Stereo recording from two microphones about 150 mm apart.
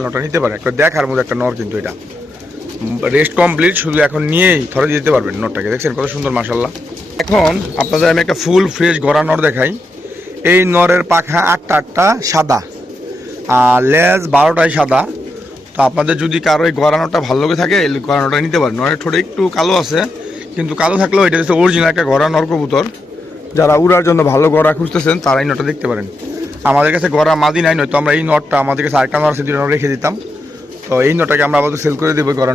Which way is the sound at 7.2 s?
Centre (ahead or behind).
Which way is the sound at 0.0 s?
20° right (ahead or behind).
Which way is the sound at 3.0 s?
10° right (ahead or behind).